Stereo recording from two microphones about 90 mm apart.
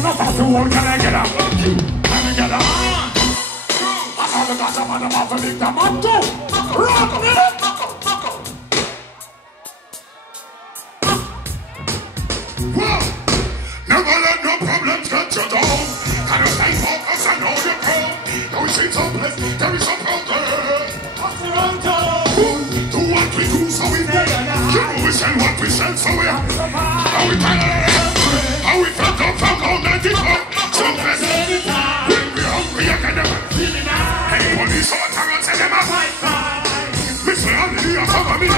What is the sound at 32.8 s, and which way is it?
Music, 10° right (ahead or behind).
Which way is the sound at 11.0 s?
25° right (ahead or behind).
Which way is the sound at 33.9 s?
25° right (ahead or behind).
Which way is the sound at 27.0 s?
15° right (ahead or behind).